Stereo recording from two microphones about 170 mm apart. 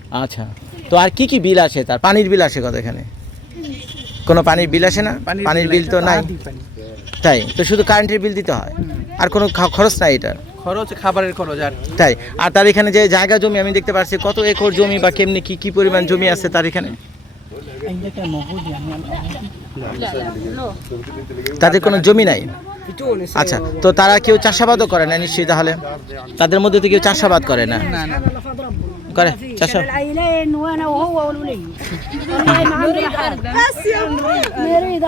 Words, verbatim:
আচ্ছা, তো আর কি কি বিল আসে? তার পানির বিল আসে কত এখানে? কোনো পানির বিল আসে না? পানির বিল তো নাই, তাই তো শুধু কারেন্টের বিল দিতে হয়, আর কোনো খরচ নাই এটার? খরচ খাবারের খরচ আর তাই। আর তার এখানে যে জায়গা জমি আমি দেখতে পাচ্ছি, কত একর জমি বা কেমনি কি কি পরিমাণ জমি আছে তার এখানে? তাদের কোনো জমি নাই। আচ্ছা, তো তারা কেউ চাষাবাদও করে না নিশ্চয়ই? তাহলে তাদের মধ্যে তো কেউ চাষাবাদ করে না? করে চাষাবাদ?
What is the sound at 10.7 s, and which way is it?
Speech, centre (ahead or behind).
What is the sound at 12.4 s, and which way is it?
Speech, 10° left (ahead or behind).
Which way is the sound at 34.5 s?
15° left (ahead or behind).